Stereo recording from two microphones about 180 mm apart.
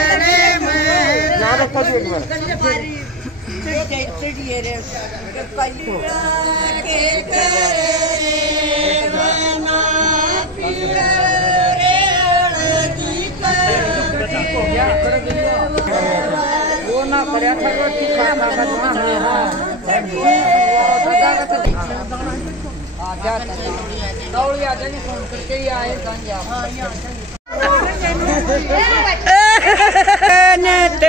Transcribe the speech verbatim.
वो ना करे था तीखा का दौड़िया जनी फोन करके ही आए गंजा।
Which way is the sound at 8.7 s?
35° right (ahead or behind).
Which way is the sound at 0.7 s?
65° left (ahead or behind).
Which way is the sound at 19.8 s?
45° right (ahead or behind).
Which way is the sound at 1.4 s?
25° left (ahead or behind).